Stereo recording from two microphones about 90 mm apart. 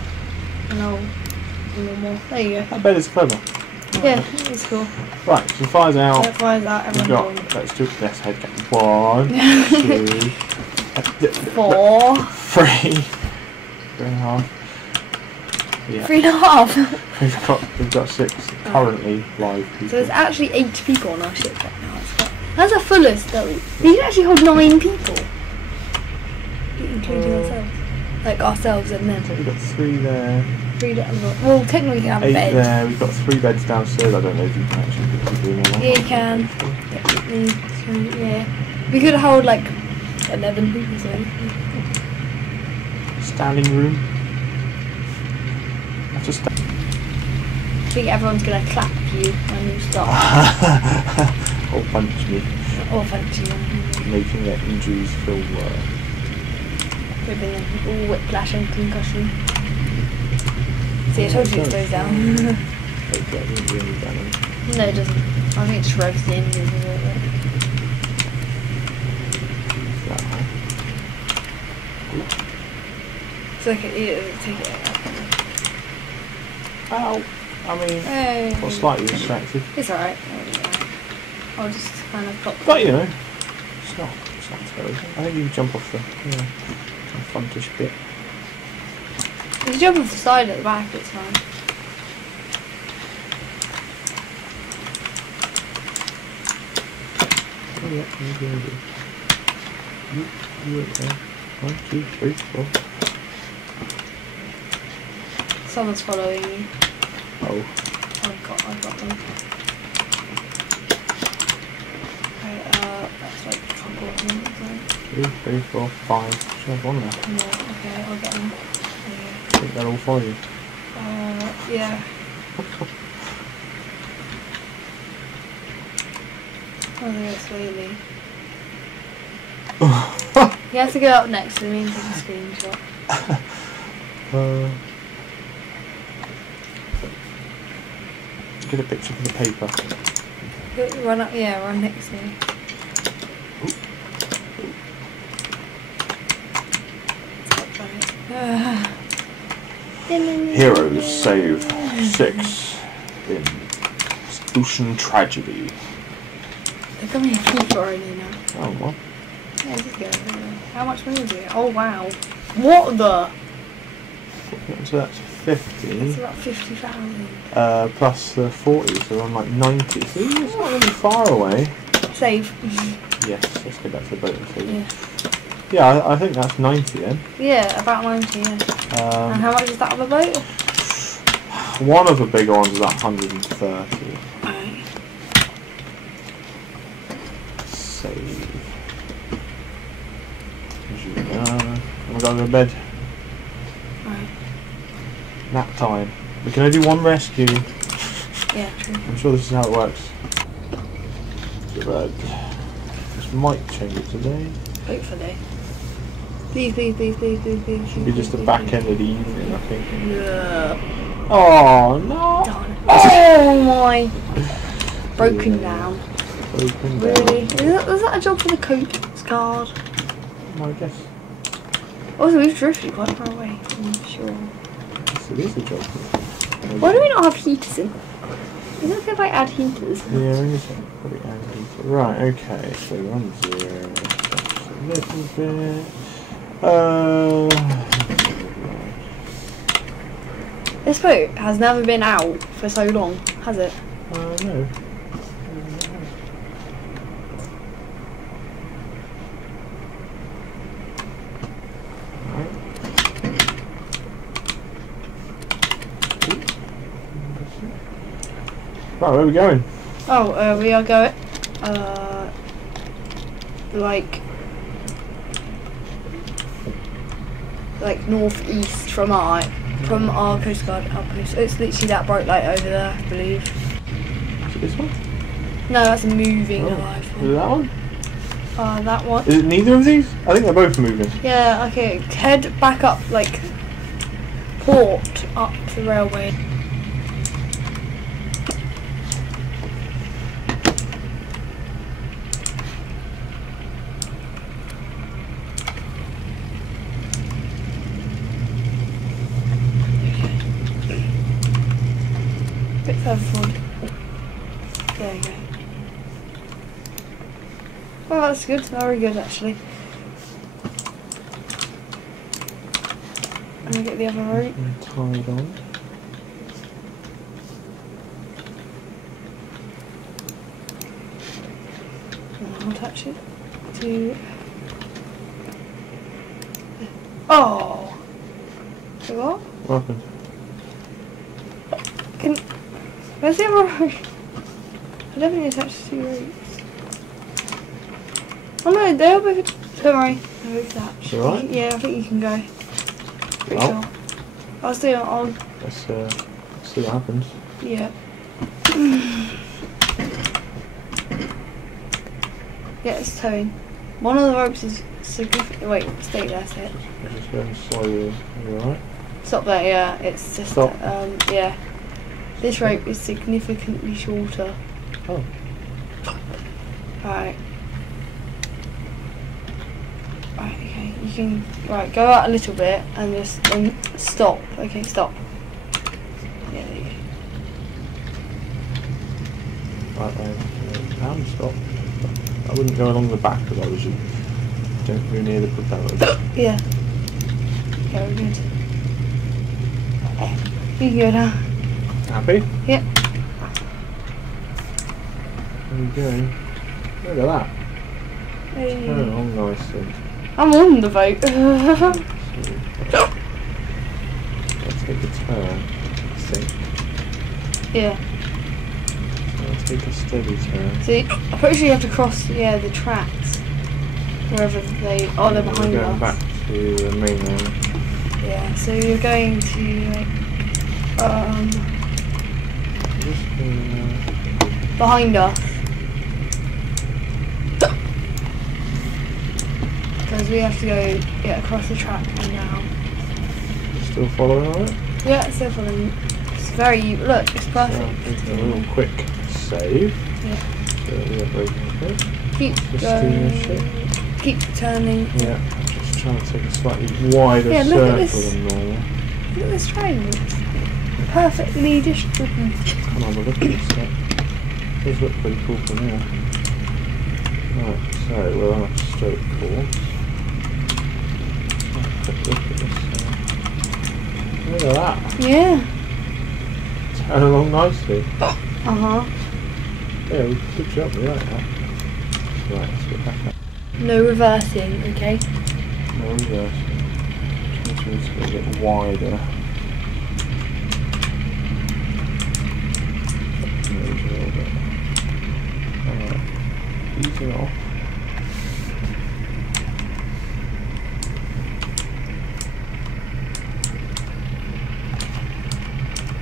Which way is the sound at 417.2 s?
40° left (ahead or behind).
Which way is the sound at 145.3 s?
45° left (ahead or behind).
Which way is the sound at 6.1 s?
45° left (ahead or behind).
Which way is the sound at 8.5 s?
45° left (ahead or behind).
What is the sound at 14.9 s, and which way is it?
Typing, 45° left (ahead or behind).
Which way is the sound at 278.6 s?
20° right (ahead or behind).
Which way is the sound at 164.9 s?
10° left (ahead or behind).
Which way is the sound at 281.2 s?
20° right (ahead or behind).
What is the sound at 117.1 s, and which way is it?
Speech, 45° left (ahead or behind).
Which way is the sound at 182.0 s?
45° left (ahead or behind).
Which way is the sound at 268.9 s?
20° right (ahead or behind).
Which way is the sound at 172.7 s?
45° left (ahead or behind).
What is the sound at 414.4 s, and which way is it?
A woman's voice, 20° right (ahead or behind).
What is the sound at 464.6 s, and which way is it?
Speech, 45° left (ahead or behind).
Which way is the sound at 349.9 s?
40° left (ahead or behind).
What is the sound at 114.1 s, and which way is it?
Speech, 45° left (ahead or behind).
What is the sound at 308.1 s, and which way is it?
Speech, 20° right (ahead or behind).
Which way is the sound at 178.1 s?
45° left (ahead or behind).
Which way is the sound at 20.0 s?
15° right (ahead or behind).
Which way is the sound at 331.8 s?
45° left (ahead or behind).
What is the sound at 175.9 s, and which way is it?
Speech, 20° left (ahead or behind).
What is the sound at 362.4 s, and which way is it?
Speech, 20° right (ahead or behind).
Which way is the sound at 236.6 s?
25° left (ahead or behind).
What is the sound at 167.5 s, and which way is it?
Speech, 25° left (ahead or behind).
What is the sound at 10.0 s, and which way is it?
Speech, 45° left (ahead or behind).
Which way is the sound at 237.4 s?
40° left (ahead or behind).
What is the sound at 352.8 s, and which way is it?
Speech, 20° right (ahead or behind).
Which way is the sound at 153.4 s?
45° left (ahead or behind).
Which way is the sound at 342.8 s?
45° left (ahead or behind).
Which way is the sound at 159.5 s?
45° left (ahead or behind).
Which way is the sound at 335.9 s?
25° right (ahead or behind).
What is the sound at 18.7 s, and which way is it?
Speech, 15° left (ahead or behind).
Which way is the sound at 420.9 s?
25° right (ahead or behind).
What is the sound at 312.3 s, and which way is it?
Typing, 45° left (ahead or behind).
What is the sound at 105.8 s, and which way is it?
Speech, 20° right (ahead or behind).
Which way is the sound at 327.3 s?
25° right (ahead or behind).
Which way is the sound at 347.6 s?
20° right (ahead or behind).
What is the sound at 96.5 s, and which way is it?
Typing, 45° left (ahead or behind).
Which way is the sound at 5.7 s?
25° left (ahead or behind).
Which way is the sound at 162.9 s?
15° right (ahead or behind).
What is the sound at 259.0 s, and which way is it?
A man's voice, 20° left (ahead or behind).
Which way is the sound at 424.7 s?
20° right (ahead or behind).